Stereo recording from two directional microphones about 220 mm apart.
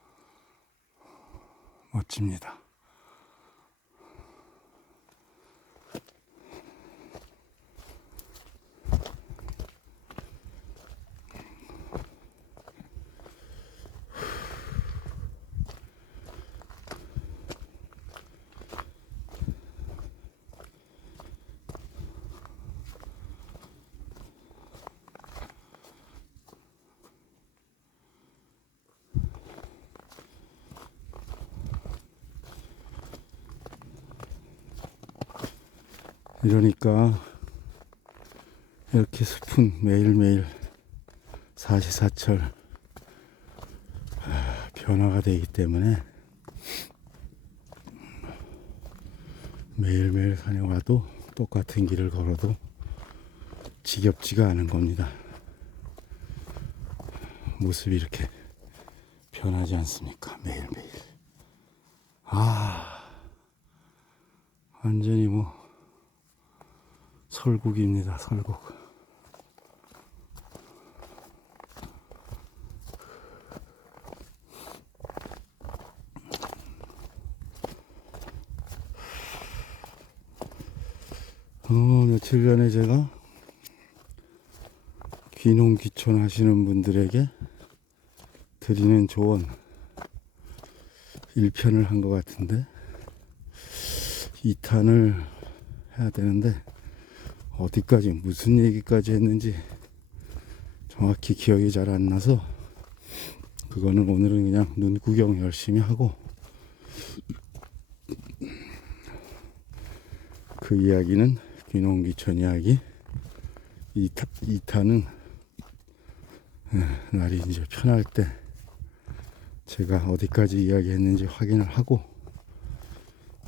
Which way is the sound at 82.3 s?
45° left (ahead or behind).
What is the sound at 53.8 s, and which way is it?
Speech, 45° left (ahead or behind).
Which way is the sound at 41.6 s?
45° left (ahead or behind).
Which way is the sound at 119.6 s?
45° left (ahead or behind).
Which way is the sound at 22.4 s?
15° left (ahead or behind).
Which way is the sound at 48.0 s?
50° left (ahead or behind).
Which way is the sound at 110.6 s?
40° left (ahead or behind).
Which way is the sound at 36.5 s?
40° left (ahead or behind).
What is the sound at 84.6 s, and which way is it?
Walk, 20° left (ahead or behind).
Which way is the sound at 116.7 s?
40° left (ahead or behind).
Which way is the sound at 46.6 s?
45° left (ahead or behind).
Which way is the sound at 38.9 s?
45° left (ahead or behind).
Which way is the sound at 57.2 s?
40° left (ahead or behind).